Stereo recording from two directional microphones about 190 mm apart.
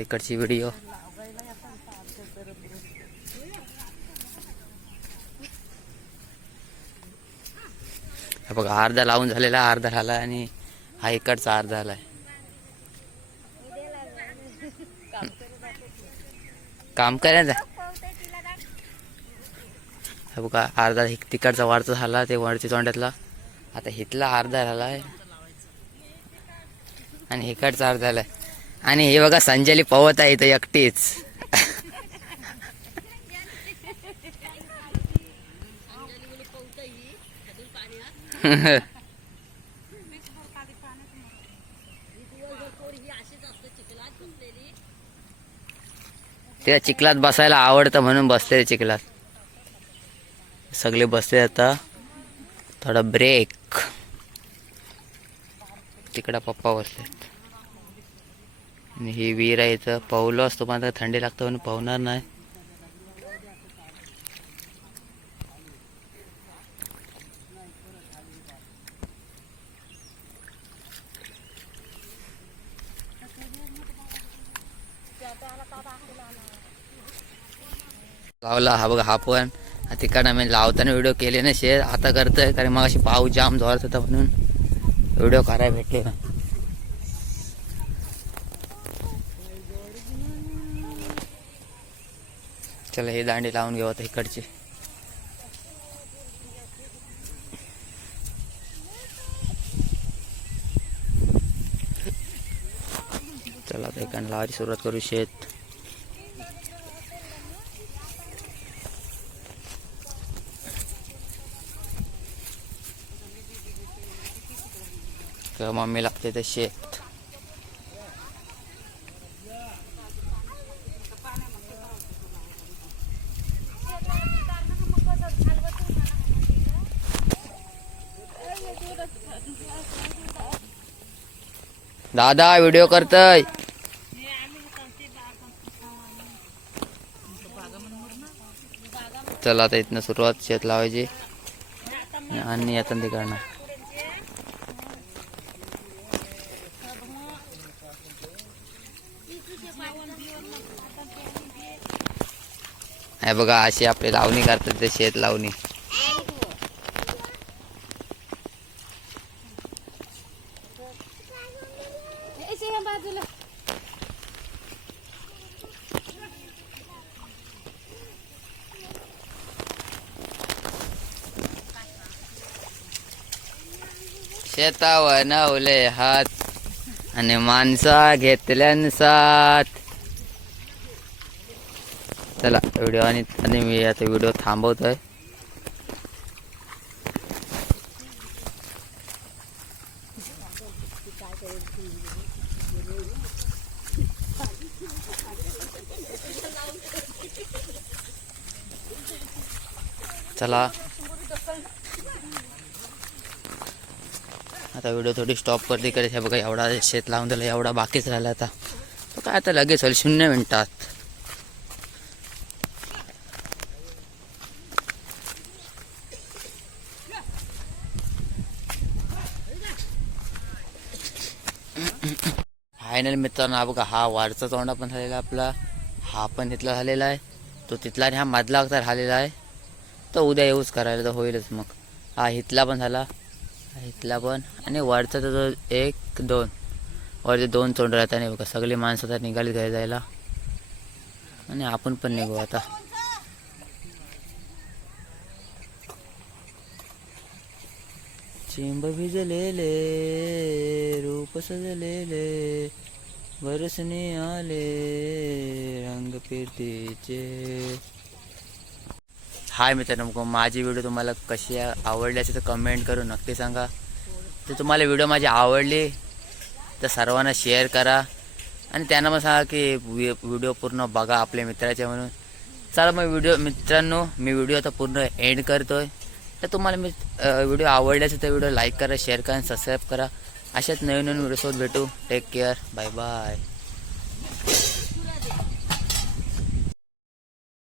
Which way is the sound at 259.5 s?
Centre (ahead or behind).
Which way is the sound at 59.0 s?
5° left (ahead or behind).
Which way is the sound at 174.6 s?
Centre (ahead or behind).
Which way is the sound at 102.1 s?
5° left (ahead or behind).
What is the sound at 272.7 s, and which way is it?
Speech, 10° left (ahead or behind).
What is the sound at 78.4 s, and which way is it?
A man's voice, 5° right (ahead or behind).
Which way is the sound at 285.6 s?
25° left (ahead or behind).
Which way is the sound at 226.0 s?
Centre (ahead or behind).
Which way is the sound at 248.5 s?
10° right (ahead or behind).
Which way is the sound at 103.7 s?
Centre (ahead or behind).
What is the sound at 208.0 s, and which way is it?
Speech, 15° right (ahead or behind).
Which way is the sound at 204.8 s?
10° right (ahead or behind).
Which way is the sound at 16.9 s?
20° left (ahead or behind).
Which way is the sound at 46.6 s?
10° left (ahead or behind).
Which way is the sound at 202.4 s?
10° right (ahead or behind).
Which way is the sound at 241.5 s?
5° right (ahead or behind).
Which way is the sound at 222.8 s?
Centre (ahead or behind).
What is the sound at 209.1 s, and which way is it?
Speech, centre (ahead or behind).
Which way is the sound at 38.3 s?
Centre (ahead or behind).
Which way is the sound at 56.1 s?
Centre (ahead or behind).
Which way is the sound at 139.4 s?
Centre (ahead or behind).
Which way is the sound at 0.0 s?
15° left (ahead or behind).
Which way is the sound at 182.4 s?
10° left (ahead or behind).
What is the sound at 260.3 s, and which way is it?
Speech, centre (ahead or behind).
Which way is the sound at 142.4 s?
5° left (ahead or behind).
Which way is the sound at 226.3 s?
Centre (ahead or behind).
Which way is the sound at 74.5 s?
25° left (ahead or behind).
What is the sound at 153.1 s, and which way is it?
Speech, centre (ahead or behind).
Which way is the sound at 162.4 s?
20° right (ahead or behind).